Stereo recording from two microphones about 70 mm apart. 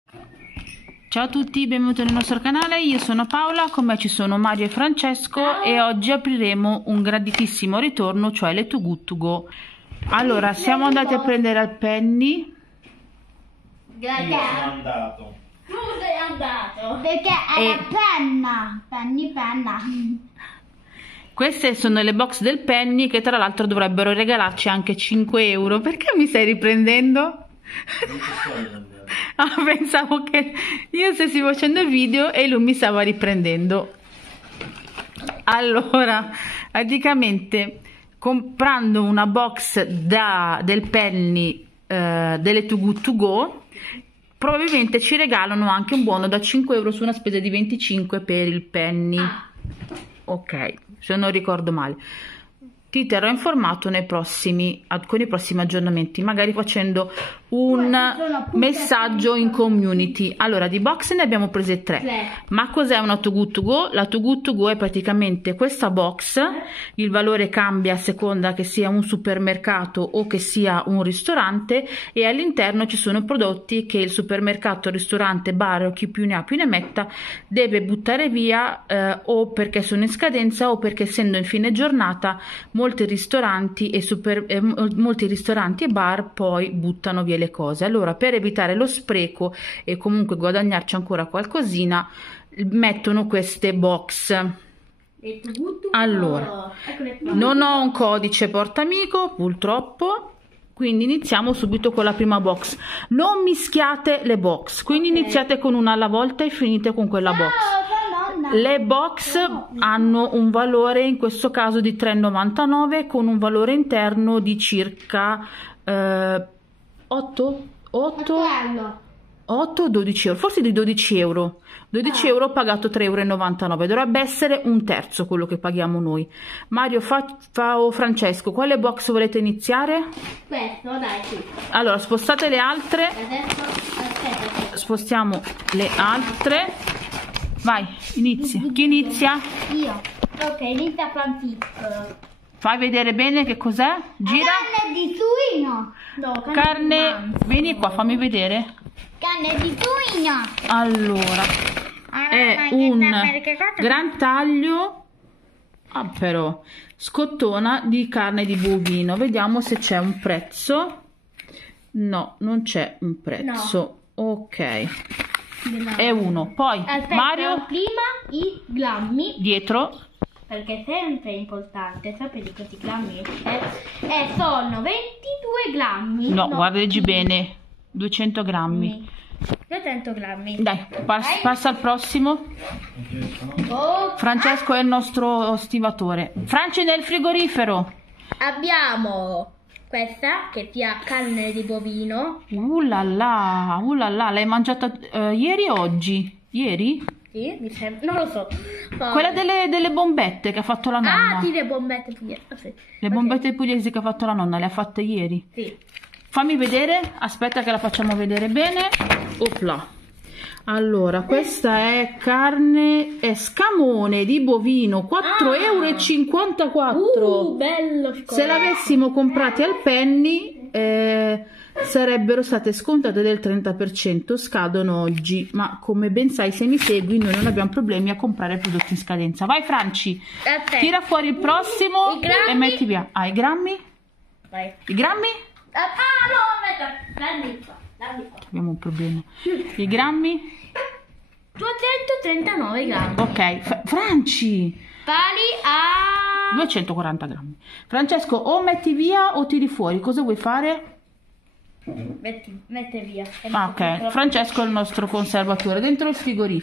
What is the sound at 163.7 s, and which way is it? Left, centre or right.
Speech, centre.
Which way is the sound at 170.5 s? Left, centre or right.
Right.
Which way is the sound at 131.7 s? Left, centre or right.
Right.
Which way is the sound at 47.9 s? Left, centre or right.
Right.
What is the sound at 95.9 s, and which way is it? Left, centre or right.
Speech, right.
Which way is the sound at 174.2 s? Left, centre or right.
Right.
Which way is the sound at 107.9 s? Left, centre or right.
Right.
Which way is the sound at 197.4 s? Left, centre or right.
Right.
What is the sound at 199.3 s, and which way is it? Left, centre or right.
A woman's voice, right.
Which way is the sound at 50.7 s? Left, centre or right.
Right.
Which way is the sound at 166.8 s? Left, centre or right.
Centre.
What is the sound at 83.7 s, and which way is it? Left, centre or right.
A woman's voice, right.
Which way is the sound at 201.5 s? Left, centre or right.
Right.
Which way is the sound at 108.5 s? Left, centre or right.
Centre.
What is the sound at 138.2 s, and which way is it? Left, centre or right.
Speech, centre.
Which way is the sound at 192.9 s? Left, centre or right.
Centre.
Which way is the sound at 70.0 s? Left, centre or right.
Right.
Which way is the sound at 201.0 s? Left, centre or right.
Right.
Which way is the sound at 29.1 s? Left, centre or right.
Centre.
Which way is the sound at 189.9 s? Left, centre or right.
Right.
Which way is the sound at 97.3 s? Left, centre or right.
Right.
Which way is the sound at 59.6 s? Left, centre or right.
Right.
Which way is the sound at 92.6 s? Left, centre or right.
Right.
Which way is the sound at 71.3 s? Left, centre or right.
Right.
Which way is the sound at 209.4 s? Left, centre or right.
Centre.